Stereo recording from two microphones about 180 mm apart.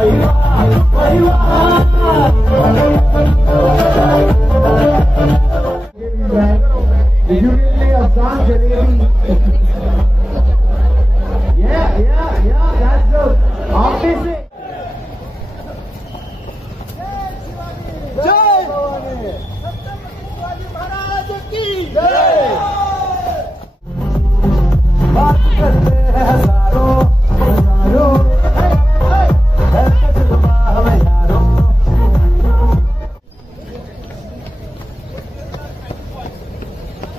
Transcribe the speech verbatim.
Did you give me a song, Jalebi? Yeah, yeah, yeah, that's good. Opposite. Jai Maharaj ki Jai. बात करते हैं हजारों हजारों है तजुर्बा हमें यारों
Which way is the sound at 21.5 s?
30° left (ahead or behind).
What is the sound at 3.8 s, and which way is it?
Music, 10° right (ahead or behind).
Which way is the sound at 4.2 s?
5° left (ahead or behind).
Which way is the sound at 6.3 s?
5° right (ahead or behind).